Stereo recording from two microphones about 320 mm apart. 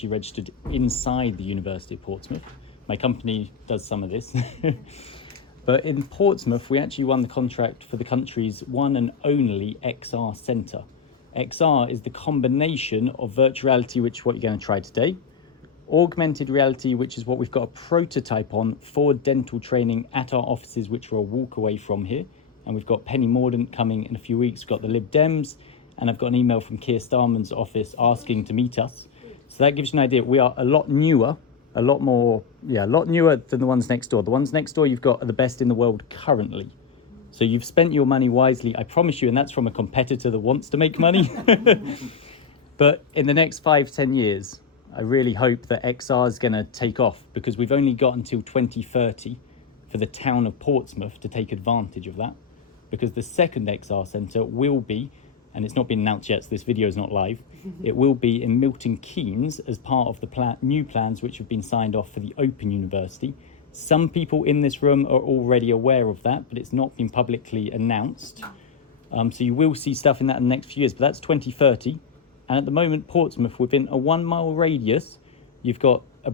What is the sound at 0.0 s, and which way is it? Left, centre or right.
Speech, centre.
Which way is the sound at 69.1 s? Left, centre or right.
Left.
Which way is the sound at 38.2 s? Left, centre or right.
Centre.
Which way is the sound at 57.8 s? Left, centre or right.
Left.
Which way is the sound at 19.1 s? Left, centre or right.
Centre.